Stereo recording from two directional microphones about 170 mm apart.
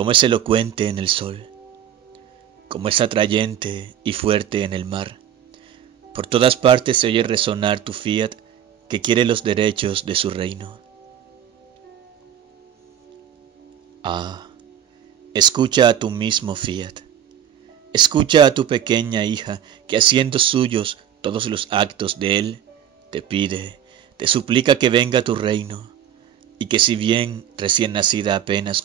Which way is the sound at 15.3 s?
25° right (ahead or behind).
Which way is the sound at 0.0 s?
30° right (ahead or behind).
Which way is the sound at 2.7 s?
30° right (ahead or behind).